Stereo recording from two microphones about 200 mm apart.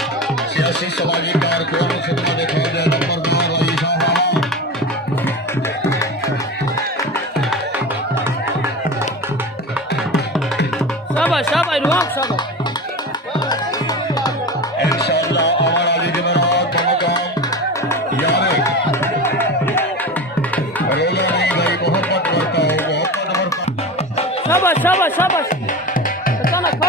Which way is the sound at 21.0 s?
55° left (ahead or behind).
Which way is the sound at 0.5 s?
60° left (ahead or behind).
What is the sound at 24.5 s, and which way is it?
Music, 10° left (ahead or behind).